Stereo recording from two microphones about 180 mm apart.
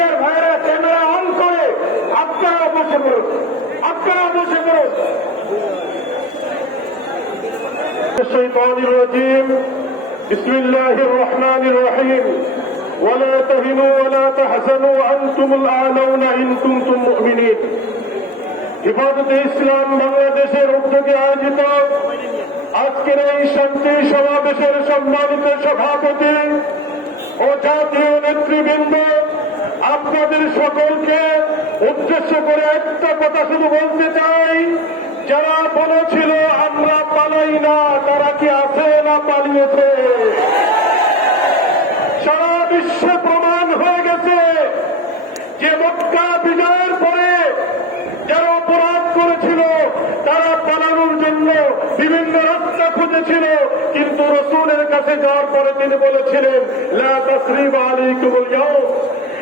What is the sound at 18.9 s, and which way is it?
A man's voice, 50° left (ahead or behind).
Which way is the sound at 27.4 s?
50° left (ahead or behind).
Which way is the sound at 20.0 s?
50° left (ahead or behind).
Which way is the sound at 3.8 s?
45° left (ahead or behind).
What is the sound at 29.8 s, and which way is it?
A man's voice, 50° left (ahead or behind).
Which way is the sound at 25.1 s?
50° left (ahead or behind).